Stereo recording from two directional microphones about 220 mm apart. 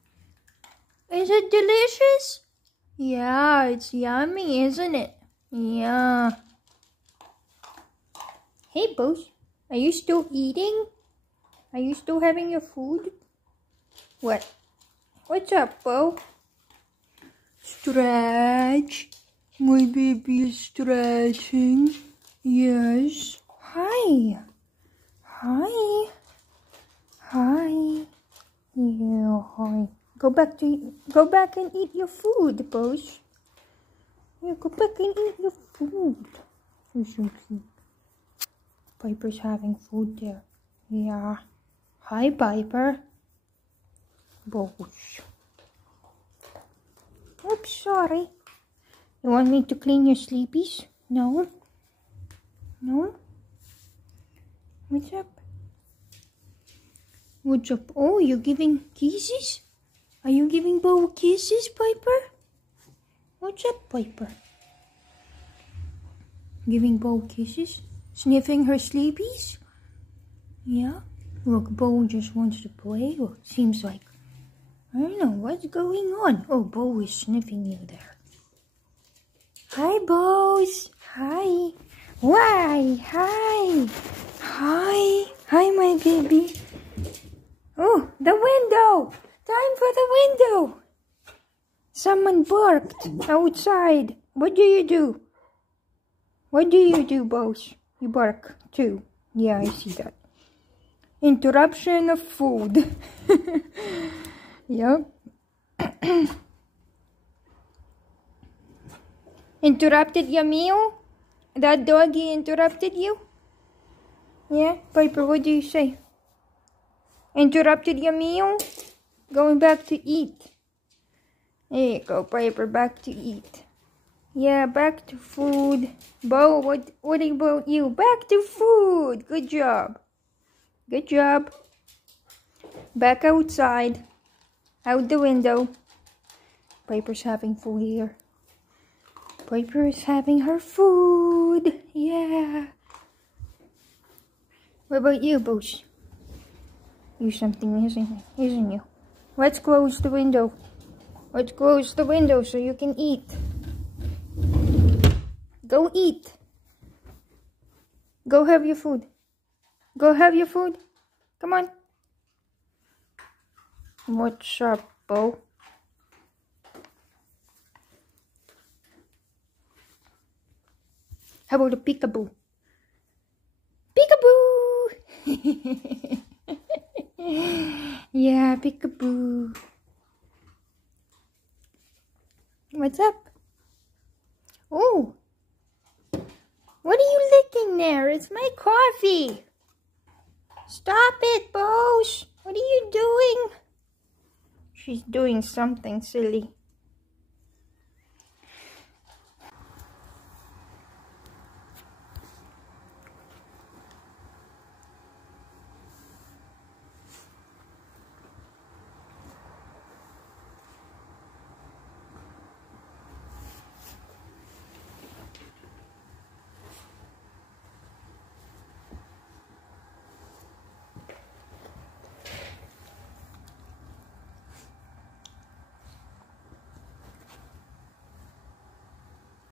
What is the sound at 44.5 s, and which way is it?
Speech, 10° left (ahead or behind).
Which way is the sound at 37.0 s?
15° left (ahead or behind).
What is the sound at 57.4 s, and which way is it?
A woman's voice, centre (ahead or behind).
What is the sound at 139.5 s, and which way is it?
Speech, 5° right (ahead or behind).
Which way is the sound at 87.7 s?
10° right (ahead or behind).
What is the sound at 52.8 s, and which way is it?
Speech, centre (ahead or behind).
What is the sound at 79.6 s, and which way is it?
Speech, 5° right (ahead or behind).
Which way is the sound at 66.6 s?
10° left (ahead or behind).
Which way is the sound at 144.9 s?
Centre (ahead or behind).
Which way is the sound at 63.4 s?
Centre (ahead or behind).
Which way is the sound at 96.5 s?
Centre (ahead or behind).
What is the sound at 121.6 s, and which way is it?
Speech, centre (ahead or behind).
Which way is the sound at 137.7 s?
Centre (ahead or behind).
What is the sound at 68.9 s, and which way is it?
A woman's voice, 10° left (ahead or behind).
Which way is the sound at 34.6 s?
15° left (ahead or behind).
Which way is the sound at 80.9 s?
10° right (ahead or behind).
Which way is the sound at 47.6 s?
5° left (ahead or behind).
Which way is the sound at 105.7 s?
Centre (ahead or behind).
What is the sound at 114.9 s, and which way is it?
Speech, 10° left (ahead or behind).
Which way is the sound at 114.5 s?
10° left (ahead or behind).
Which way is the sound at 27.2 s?
5° left (ahead or behind).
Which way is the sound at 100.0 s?
5° left (ahead or behind).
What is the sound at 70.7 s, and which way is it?
A woman's voice, 10° left (ahead or behind).